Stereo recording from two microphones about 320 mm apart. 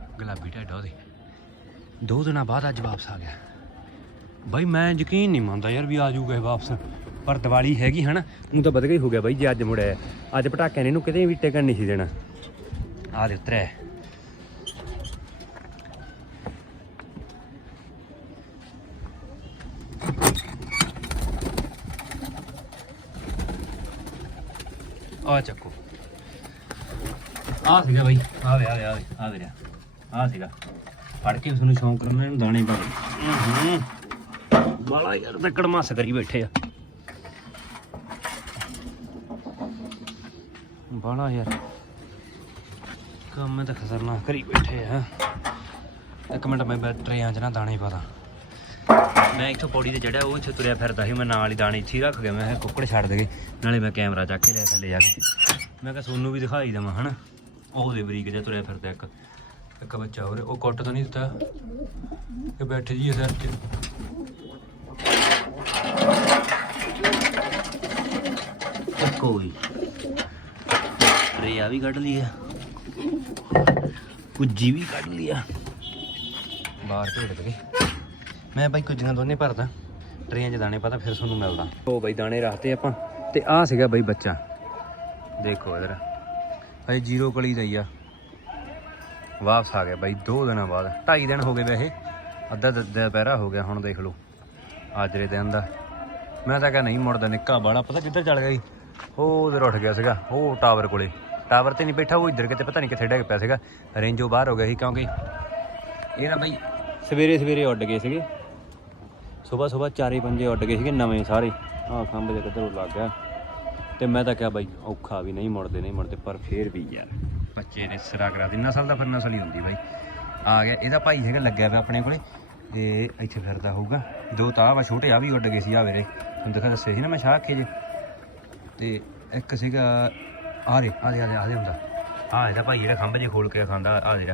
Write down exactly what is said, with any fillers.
ਗੁਲਾਬੀ ਢਾਡਾ ਉਹਦੇ ਦੋ ਦਿਨਾਂ ਬਾਅਦ ਅੱਜ ਵਾਪਸ ਆ ਗਿਆ ਬਾਈ। ਮੈਂ ਯਕੀਨ ਨਹੀਂ ਮੰਨਦਾ ਯਾਰ ਵੀ ਆ ਜਾਊਗਾ ਵਾਪਸ, ਪਰ ਦੀਵਾਲੀ ਹੈਗੀ ਹੈ ਨਾ, ਹੁਣ ਤਾਂ ਵਧੀਆ ਹੀ ਹੋ ਗਿਆ ਬਾਈ ਜੇ ਅੱਜ ਮੁੜਿਆ। ਅੱਜ ਪਟਾਕਿਆਂ ਨੇ ਇਹਨੂੰ ਕਿਤੇ ਵੀ ਟਿਕਣ ਨਹੀਂ ਸੀ ਦੇਣਾ। ਆ ਦੇ ਉਤਰਿਆ ਆ ਚੱਕੋ। ਆ ਸੀਗਾ ਬਾਈ, ਆ ਵੇ ਆ ਵੇ ਆ ਵੇ ਆ ਸੀਗਾ ਫੜ ਕੇ ਤੁਹਾਨੂੰ ਸ਼ੌਂਕ ਕਰਨਾ ਇਹਨੂੰ ਦਾਣੇ ਪਾ ਕੇ ਬਾਲਾ ਯਾਰ ਤੱਕੜ ਮੱਸ ਕਰੀ ਬੈਠੇ ਆ ਬਾਲਾ ਯਾਰ ਕੰਮ ਤਾਂ ਖਤਰਨਾਕ ਕਰੀ ਬੈਠੇ ਆ। ਇੱਕ ਮਿੰਟ ਮੈਂ ਟਰੇਆਂ 'ਚ ਨਾ ਦਾਣੇ ਪਾ ਦਾਂ। ਮੈਂ ਇੱਥੋਂ ਪੌੜੀ ਤੇ ਚੜਿਆ ਉਹ ਇੱਥੇ ਤੁਰਿਆ ਫਿਰਦਾ ਸੀ, ਮੈਂ ਨਾਲ ਹੀ ਦਾਣੇ ਇੱਥੇ ਹੀ ਰੱਖ ਗਿਆ। ਮੈਂ ਕਿਹਾ ਕੁੱਕੜ ਛੱਡ ਦੇਗੇ, ਨਾਲੇ ਮੈਂ ਕੈਮਰਾ ਚੱਕ ਕੇ ਲਿਆ ਥੱਲੇ ਜਾ ਕੇ। ਮੈਂ ਕਿਹਾ ਸੋਨੂੰ ਵੀ ਦਿਖਾਈ ਦੇਵਾਂ ਹੈ ਨਾ। ਉਹਦੇ ਬਰੀਕ ਜਿਹਾ ਤੁਰਿਆ ਫਿਰਦਾ ਇੱਕ ਇੱਕ ਬੱਚਾ ਹੋਰ। ਉਹ ਕੁੱਟ ਤਾਂ ਨਹੀਂ ਦਿੱਤਾ ਕਿ ਬੈਠੇ ਜੀ ਸਿਰ 'ਚ। ਕੋਈ ਟਰੇਆ ਵੀ ਕੱਢ ਲਿਆ, ਕੁੱਜੀ ਵੀ ਕੱਢ ਲਿਆ, ਬਾਹਰ ਢੇੜ ਦੇ। ਮੈਂ ਬਾਈ ਕੁੱਜੀਆਂ ਦੋਨੇ ਭਰਦਾ, ਟਰੇਆਂ 'ਚ ਦਾਣੇ ਪਤਾ ਫਿਰ ਤੁਹਾਨੂੰ ਮਿਲਦਾ। ਉਹ ਬਾਈ ਦਾਣੇ ਰੱਖਤੇ ਆਪਾਂ। ਤੇ ਆਹ ਸੀਗਾ ਬਾਈ ਬੱਚਾ, ਦੇਖੋ ਇਧਰ ਹਜੇ ਜੀਰੋ ਕਲੀ ਦਾ ਹੀ ਆ। ਵਾਪਸ ਆ ਗਿਆ ਬਾਈ ਦੋ ਦਿਨਾਂ ਬਾਅਦ। ਢਾਈ ਦਿਨ ਹੋ ਗਏ ਵੈਸੇ, ਅੱਧਾ ਦੁਪਹਿਰਾ ਹੋ ਗਿਆ ਹੁਣ ਦੇਖ ਲਓ ਅੱਜ ਦੇ ਦਿਨ ਦਾ। ਮੈਂ ਤਾਂ ਕਿਹਾ ਨਹੀਂ ਮੁੜਦਾ, ਨਿੱਕਾ ਬਾਲਾ ਪਤਾ ਕਿੱਧਰ ਚੱਲ ਗਿਆ ਸੀ। ਉਹ ਉਧਰ ਉੱਠ ਗਿਆ ਸੀਗਾ, ਉਹ ਟਾਵਰ ਕੋਲੇ। ਟਾਵਰ ਤੇ ਨਹੀਂ ਬੈਠਾ, ਉਹ ਇੱਧਰ ਕਿਤੇ ਪਤਾ ਨਹੀਂ ਕਿੱਥੇ ਡਿੱਗ ਪਿਆ ਸੀਗਾ। ਰੇਂਜੋਂ ਬਾਹਰ ਹੋ ਗਿਆ ਸੀ ਕਿਉਂਕਿ ਇਹ ਨਾ ਬਾਈ ਸਵੇਰੇ ਸਵੇਰੇ ਉੱਡ ਗਏ ਸੀਗੇ। ਸੁਬਾਹ ਸੁਬਾਹ ਚਾਰੇ ਪੰਜੇ ਉੱਡ ਗਏ ਸੀਗੇ ਨਵੇਂ ਸਾਰੇ। ਆਹ ਖੰਭ ਜਿਹਾ ਕਿੱਧਰੋਂ ਲੱਗ ਗਿਆ। ਤੇ ਮੈਂ ਤਾਂ ਕਿਹਾ ਬਾਈ ਔਖਾ ਵੀ ਨਹੀਂ ਮੁੜਦੇ ਨਹੀਂ ਮੁੜਦੇ, ਪਰ ਫੇਰ ਵੀ ਯਾਰ ਬੱਚੇ ਨੇ ਸਿਰਾ ਕਰਾ ਦੀ। ਨਸਲ ਦਾ ਫਿਰ ਨਸਲ ਹੀ ਹੁੰਦੀ ਬਾਈ। ਆ ਗਿਆ ਇਹਦਾ ਭਾਈ ਹੈਗਾ ਲੱਗਿਆ ਪਿਆ ਆਪਣੇ ਕੋਲੇ, ਇਹ ਇੱਥੇ ਫਿਰਦਾ ਹੋਊਗਾ। ਦੋ ਤਾਂ ਵਾ ਛੋਟੇ ਆ ਵੀ ਉੱਡ ਗਏ ਸੀ ਆ ਵੇਰੇ, ਤੁਹਾਨੂੰ ਦਿਖਾ ਦੱਸਿਆ ਸੀ ਨਾ ਮੈਂ ਸ਼ਾਖੇ 'ਚ। ਤੇ ਇੱਕ ਸੀਗਾ ਆਰੇ ਆਦੇ ਆਦੇ ਆਦੇ ਹੁੰਦਾ। ਆਹ ਇਹਦਾ ਭਾਈ ਜਿਹੜਾ ਖੰਭ ਜੇ ਖੋਲ ਕੇ ਖਾਂਦਾ ਆ ਜਿਹੜਾ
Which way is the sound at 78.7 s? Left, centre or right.
Centre.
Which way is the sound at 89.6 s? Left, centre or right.
Centre.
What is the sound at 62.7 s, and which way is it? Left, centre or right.
Speech, centre.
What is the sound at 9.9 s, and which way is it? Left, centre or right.
Speech, left.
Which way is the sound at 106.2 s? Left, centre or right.
Centre.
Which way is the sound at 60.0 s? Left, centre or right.
Centre.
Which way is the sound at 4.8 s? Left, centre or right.
Centre.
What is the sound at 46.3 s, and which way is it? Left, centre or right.
Speech, centre.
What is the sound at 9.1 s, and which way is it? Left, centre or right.
Speech, centre.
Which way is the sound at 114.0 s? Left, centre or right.
Centre.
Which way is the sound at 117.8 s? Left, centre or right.
Centre.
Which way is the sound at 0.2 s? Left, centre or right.
Centre.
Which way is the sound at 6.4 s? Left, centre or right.
Centre.